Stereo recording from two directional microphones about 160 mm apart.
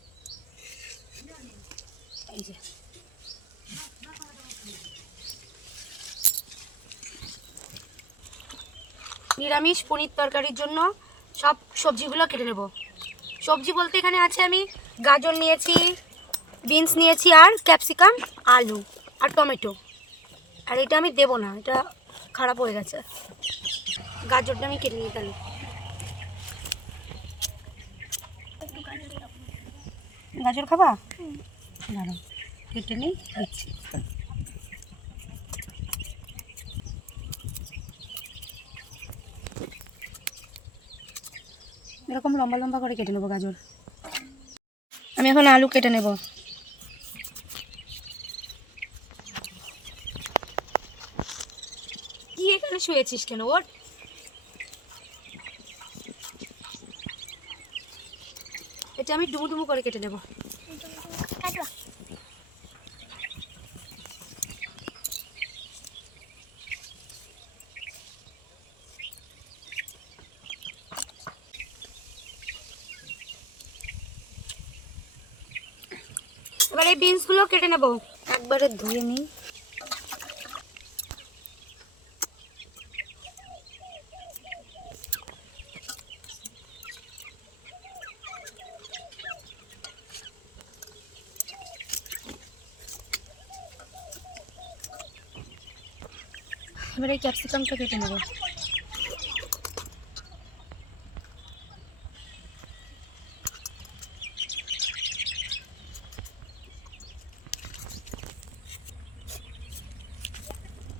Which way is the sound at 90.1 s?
75° left (ahead or behind).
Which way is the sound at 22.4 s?
25° left (ahead or behind).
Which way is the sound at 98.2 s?
90° left.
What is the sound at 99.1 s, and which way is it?
Bird, 90° left.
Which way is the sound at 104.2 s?
90° left.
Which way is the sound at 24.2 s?
20° left (ahead or behind).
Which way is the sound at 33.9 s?
50° left (ahead or behind).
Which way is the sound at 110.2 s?
45° left (ahead or behind).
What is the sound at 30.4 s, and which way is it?
Speech, 15° left (ahead or behind).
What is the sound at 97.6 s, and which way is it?
Speech, 90° left.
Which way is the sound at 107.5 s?
90° left.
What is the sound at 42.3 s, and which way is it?
A woman's voice, 35° left (ahead or behind).